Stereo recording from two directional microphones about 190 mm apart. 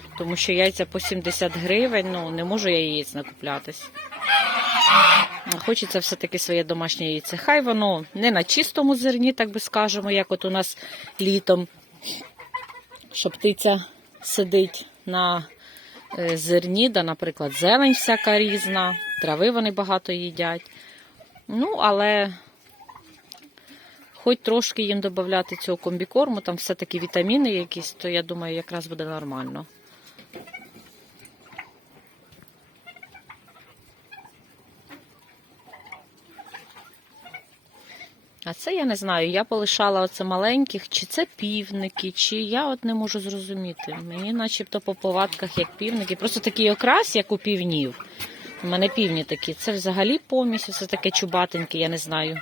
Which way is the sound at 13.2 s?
40° right (ahead or behind).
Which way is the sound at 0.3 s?
10° right (ahead or behind).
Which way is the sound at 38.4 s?
10° right (ahead or behind).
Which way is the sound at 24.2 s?
15° right (ahead or behind).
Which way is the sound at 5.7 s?
15° right (ahead or behind).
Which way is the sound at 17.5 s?
25° right (ahead or behind).